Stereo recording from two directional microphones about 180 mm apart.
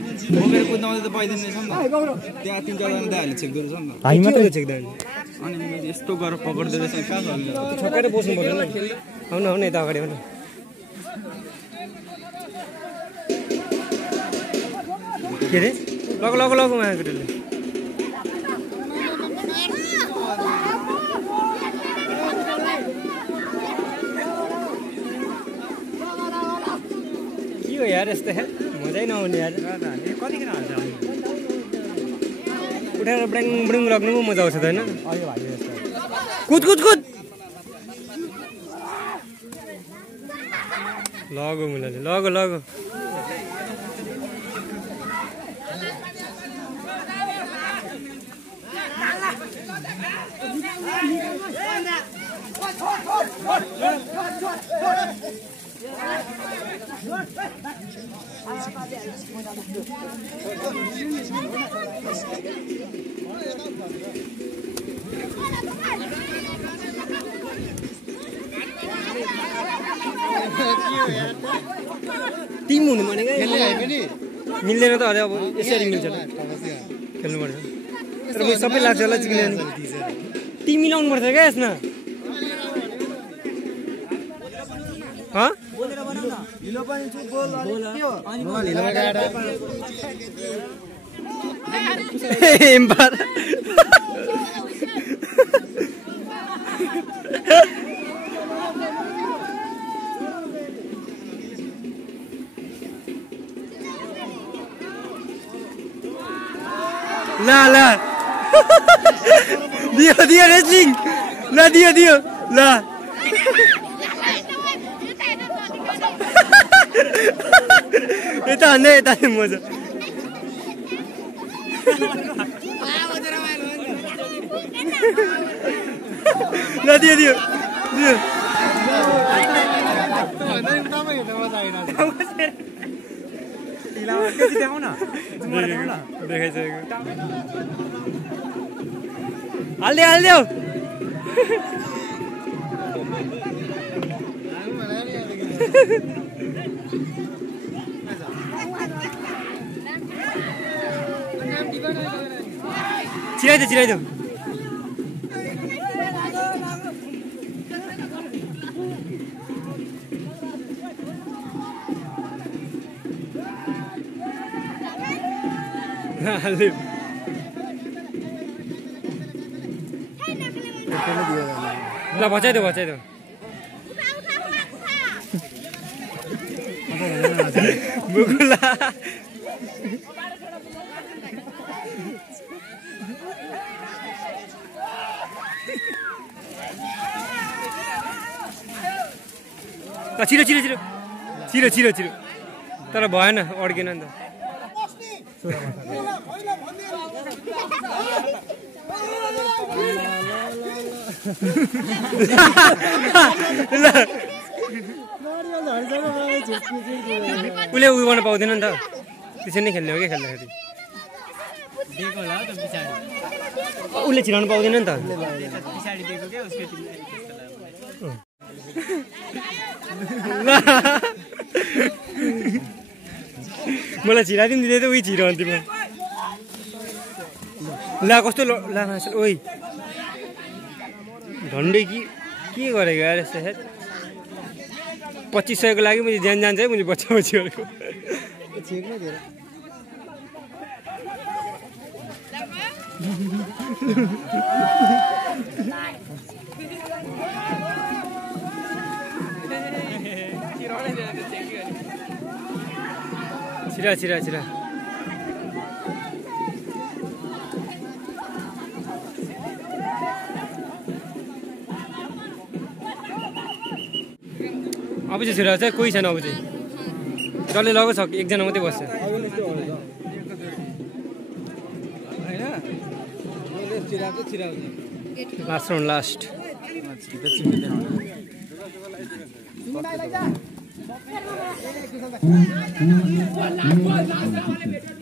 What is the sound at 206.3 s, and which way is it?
Speech, 35° left (ahead or behind).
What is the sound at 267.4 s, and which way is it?
Speech, 15° left (ahead or behind).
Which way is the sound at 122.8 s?
55° left (ahead or behind).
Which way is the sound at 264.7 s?
5° left (ahead or behind).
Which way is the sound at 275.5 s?
15° left (ahead or behind).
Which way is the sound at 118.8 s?
10° left (ahead or behind).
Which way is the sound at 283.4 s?
45° right (ahead or behind).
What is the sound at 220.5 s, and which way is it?
Speech, 5° left (ahead or behind).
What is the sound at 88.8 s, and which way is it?
A man's voice, 70° left (ahead or behind).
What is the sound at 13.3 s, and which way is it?
Music, 65° left (ahead or behind).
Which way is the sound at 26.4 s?
5° right (ahead or behind).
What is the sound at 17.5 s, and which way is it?
Bird, 35° left (ahead or behind).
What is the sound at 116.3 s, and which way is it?
Snicker, 5° left (ahead or behind).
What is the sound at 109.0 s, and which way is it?
Speech, 15° left (ahead or behind).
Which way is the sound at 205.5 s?
35° right (ahead or behind).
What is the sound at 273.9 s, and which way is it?
Speech, 50° left (ahead or behind).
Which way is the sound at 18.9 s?
55° left (ahead or behind).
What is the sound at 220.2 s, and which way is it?
Speech, 20° left (ahead or behind).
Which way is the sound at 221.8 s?
10° right (ahead or behind).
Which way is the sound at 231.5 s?
5° left (ahead or behind).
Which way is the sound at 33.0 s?
5° right (ahead or behind).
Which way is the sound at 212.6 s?
10° right (ahead or behind).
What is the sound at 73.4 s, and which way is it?
Speech, 55° left (ahead or behind).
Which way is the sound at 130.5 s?
10° right (ahead or behind).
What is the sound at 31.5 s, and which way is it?
Music, 70° left (ahead or behind).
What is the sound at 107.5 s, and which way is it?
Speech, 10° left (ahead or behind).